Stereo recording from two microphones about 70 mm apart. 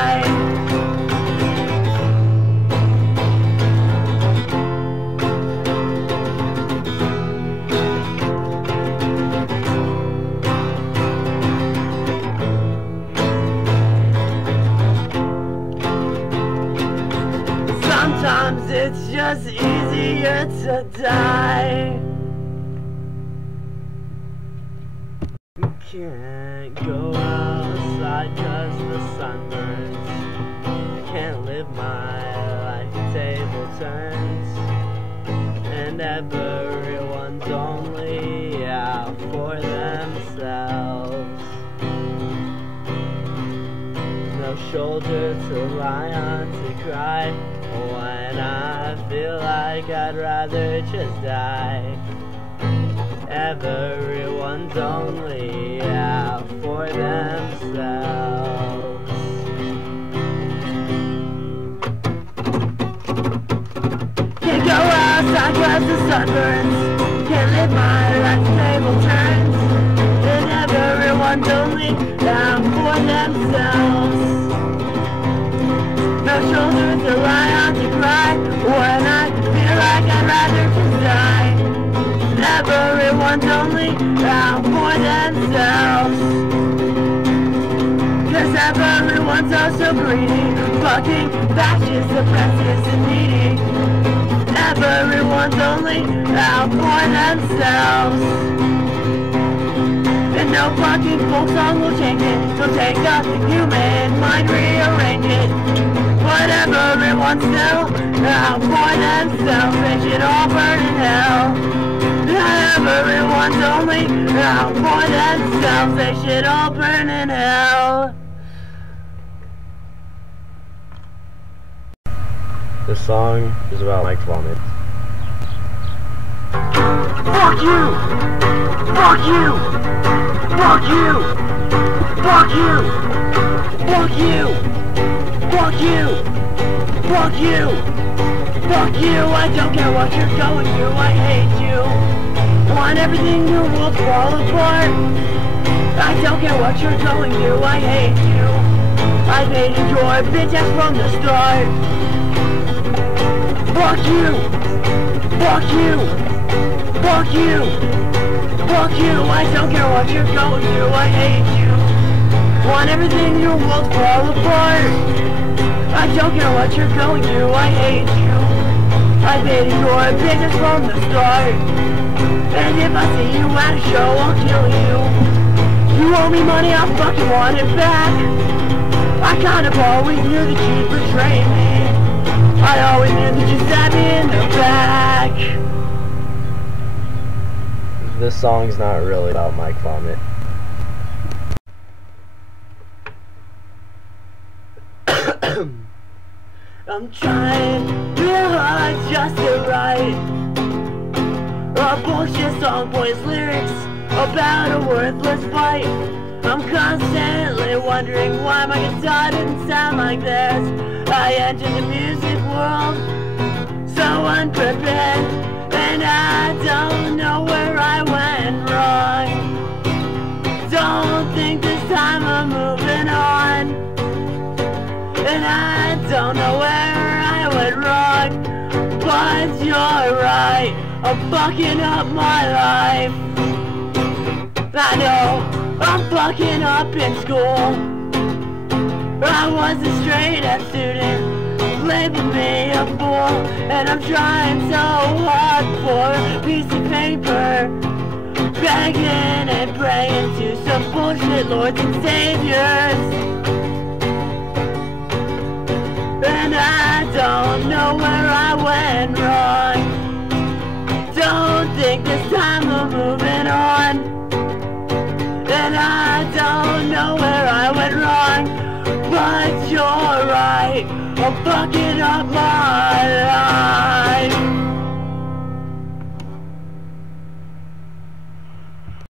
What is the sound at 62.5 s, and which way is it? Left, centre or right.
Music, right.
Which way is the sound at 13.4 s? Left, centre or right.
Right.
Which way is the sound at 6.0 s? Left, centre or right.
Right.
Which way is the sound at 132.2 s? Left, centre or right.
Right.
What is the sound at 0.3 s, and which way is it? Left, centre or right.
Music, right.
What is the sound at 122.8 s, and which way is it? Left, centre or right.
Speech, right.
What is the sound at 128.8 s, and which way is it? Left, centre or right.
Speech, centre.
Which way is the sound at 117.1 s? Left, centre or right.
Centre.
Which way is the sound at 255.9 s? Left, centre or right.
Right.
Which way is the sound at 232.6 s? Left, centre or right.
Right.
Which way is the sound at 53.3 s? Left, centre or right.
Right.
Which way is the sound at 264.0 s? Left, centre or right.
Right.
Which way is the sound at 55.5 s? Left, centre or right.
Centre.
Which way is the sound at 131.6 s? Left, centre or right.
Right.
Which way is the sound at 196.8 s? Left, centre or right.
Centre.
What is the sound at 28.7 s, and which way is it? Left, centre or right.
Music, right.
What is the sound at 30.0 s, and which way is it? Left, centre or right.
Music, right.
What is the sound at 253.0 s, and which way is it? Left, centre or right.
Music, right.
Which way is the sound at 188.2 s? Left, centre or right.
Right.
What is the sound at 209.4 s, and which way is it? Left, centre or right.
Music, right.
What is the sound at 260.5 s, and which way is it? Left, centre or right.
Music, right.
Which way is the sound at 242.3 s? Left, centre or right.
Centre.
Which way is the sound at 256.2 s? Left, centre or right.
Centre.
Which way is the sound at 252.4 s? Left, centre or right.
Right.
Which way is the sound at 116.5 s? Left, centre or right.
Centre.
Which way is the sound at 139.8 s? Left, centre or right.
Right.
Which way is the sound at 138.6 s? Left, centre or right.
Right.